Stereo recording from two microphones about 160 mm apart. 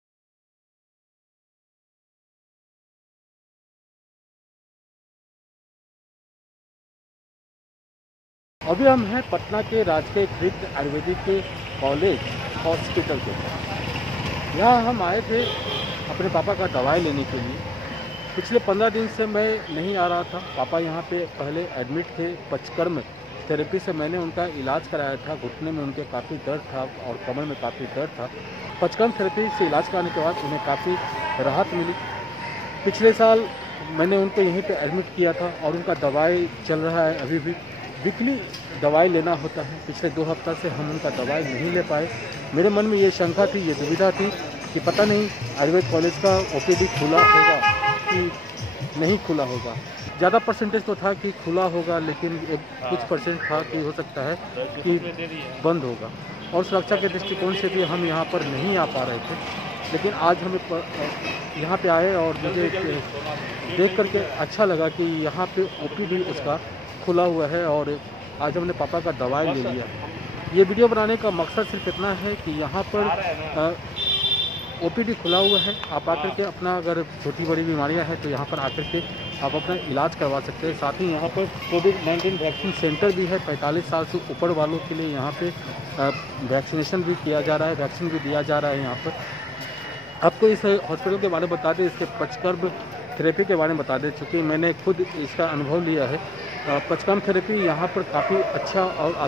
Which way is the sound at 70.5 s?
30° left (ahead or behind).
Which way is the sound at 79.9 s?
20° left (ahead or behind).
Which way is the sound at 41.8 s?
25° left (ahead or behind).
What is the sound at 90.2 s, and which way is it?
Speech, 30° left (ahead or behind).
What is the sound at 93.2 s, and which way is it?
Speech, 25° left (ahead or behind).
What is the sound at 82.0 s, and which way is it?
Speech, 35° left (ahead or behind).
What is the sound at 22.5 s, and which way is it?
Speech, 15° left (ahead or behind).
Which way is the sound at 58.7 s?
25° left (ahead or behind).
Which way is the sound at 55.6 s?
30° left (ahead or behind).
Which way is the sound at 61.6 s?
25° left (ahead or behind).